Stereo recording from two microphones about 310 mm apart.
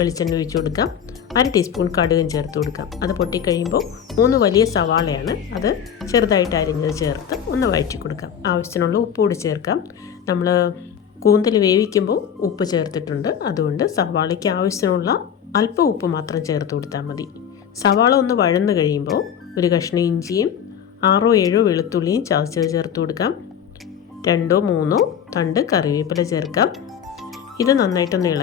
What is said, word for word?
വെളിച്ചെണ്ണ ഒഴിച്ചു കൊടുക്കാം. അര ടീസ്പൂൺ കടുകും ചേർത്ത് കൊടുക്കാം. അത് പൊട്ടിക്കഴിയുമ്പോൾ മൂന്ന് വലിയ സവാളയാണ്, അത് ചെറുതായിട്ട് അരിഞ്ഞത് ചേർത്ത് ഒന്ന് വഴറ്റി കൊടുക്കാം. ആവശ്യത്തിനുള്ള ഉപ്പ് കൂടി ചേർക്കാം. നമ്മൾ കൂന്തൽ വേവിക്കുമ്പോൾ ഉപ്പ് ചേർത്തിട്ടുണ്ട്, അതുകൊണ്ട് സവാളയ്ക്ക് ആവശ്യത്തിനുള്ള അല്പം ഉപ്പ് മാത്രം ചേർത്ത് കൊടുത്താൽ മതി. സവാള ഒന്ന് വഴന്ന് കഴിയുമ്പോൾ ഒരു കഷ്ണം ഇഞ്ചിയും ആറോ ഏഴോ വെളുത്തുള്ളിയും ചതച്ചത് ചേർത്ത് കൊടുക്കാം. രണ്ടോ മൂന്നോ തണ്ട് കറിവേപ്പില ചേർക്കാം. ഇത് നന്നായിട്ടൊന്ന് ഇളക്കി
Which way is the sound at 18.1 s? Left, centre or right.
Centre.